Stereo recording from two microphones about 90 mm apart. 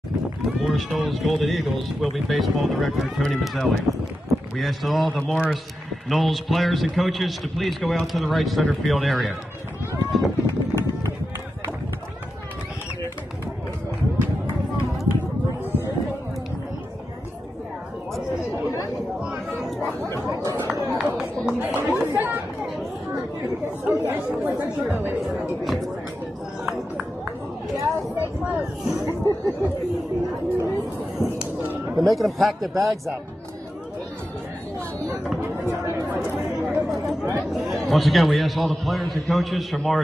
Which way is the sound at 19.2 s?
Centre (ahead or behind).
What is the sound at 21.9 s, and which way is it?
Chatter, 20° right (ahead or behind).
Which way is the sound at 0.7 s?
Centre (ahead or behind).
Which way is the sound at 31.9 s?
Centre (ahead or behind).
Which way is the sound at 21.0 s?
5° right (ahead or behind).